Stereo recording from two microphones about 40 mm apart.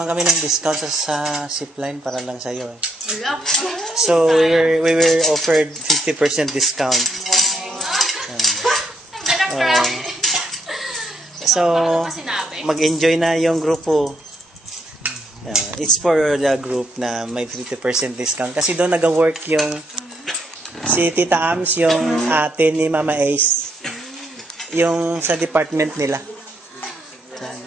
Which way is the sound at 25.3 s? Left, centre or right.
Right.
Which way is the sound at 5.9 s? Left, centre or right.
Centre.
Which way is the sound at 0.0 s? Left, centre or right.
Right.